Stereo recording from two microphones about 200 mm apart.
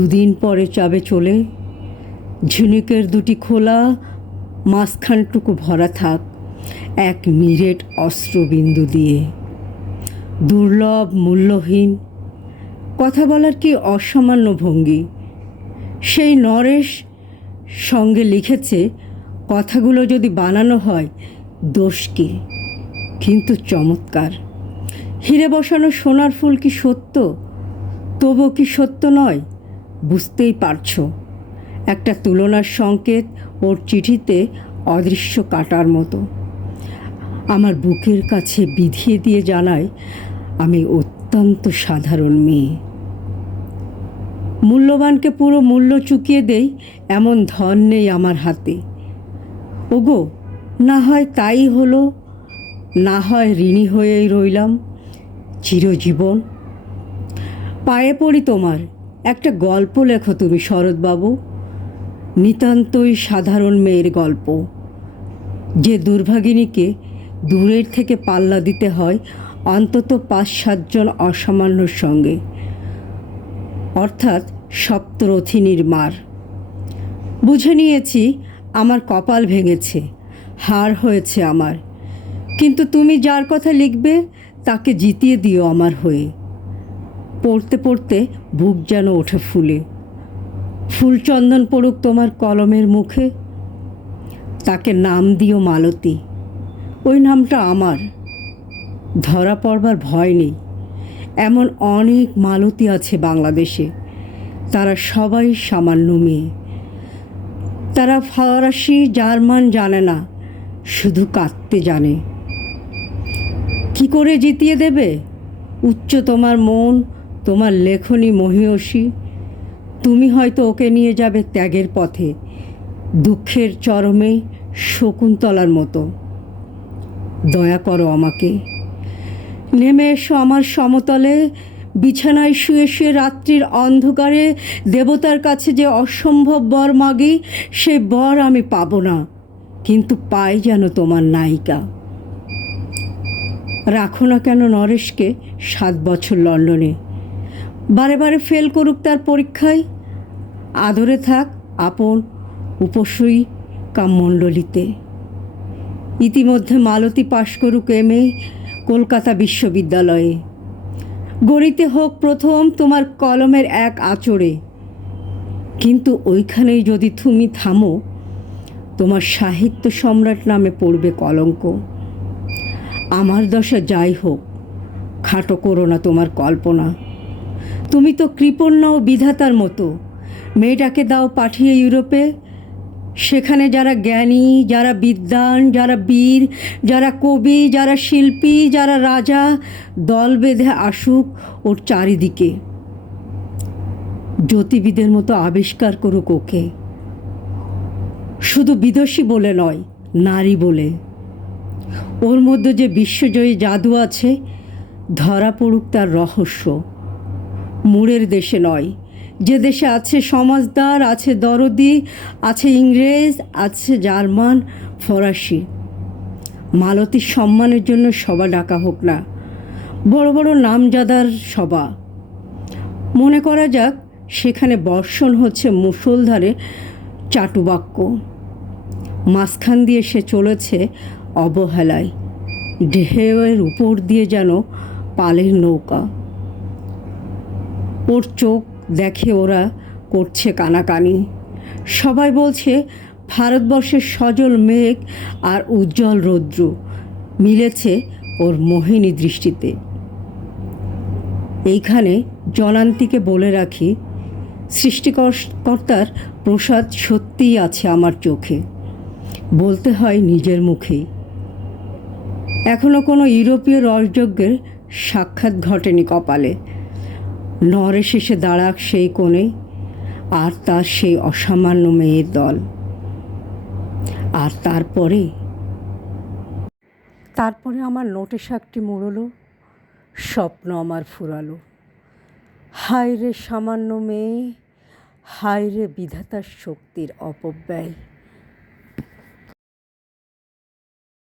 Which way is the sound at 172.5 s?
40° left (ahead or behind).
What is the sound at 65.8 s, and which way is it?
Speech, 40° left (ahead or behind).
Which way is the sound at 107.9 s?
40° left (ahead or behind).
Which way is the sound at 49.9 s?
40° left (ahead or behind).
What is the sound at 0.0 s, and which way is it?
Speech, 40° left (ahead or behind).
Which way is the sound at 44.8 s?
40° left (ahead or behind).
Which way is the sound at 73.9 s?
40° left (ahead or behind).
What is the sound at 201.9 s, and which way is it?
Speech, 40° left (ahead or behind).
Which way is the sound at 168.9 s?
40° left (ahead or behind).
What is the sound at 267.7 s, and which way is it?
Speech, 40° left (ahead or behind).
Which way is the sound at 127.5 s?
40° left (ahead or behind).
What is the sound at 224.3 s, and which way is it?
Speech, 40° left (ahead or behind).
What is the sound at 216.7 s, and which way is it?
Speech, 40° left (ahead or behind).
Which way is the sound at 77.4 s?
40° left (ahead or behind).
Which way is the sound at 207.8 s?
40° left (ahead or behind).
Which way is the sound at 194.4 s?
40° left (ahead or behind).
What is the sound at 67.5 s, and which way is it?
Speech, 40° left (ahead or behind).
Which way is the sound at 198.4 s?
40° left (ahead or behind).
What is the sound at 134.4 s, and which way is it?
Speech, 40° left (ahead or behind).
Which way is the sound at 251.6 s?
40° left (ahead or behind).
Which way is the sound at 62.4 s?
40° left (ahead or behind).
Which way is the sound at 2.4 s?
40° left (ahead or behind).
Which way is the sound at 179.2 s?
40° left (ahead or behind).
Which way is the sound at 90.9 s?
40° left (ahead or behind).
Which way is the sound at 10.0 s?
40° left (ahead or behind).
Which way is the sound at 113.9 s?
40° left (ahead or behind).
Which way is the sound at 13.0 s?
40° left (ahead or behind).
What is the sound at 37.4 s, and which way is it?
Speech, 40° left (ahead or behind).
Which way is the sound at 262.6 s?
40° left (ahead or behind).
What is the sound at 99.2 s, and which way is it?
Speech, 40° left (ahead or behind).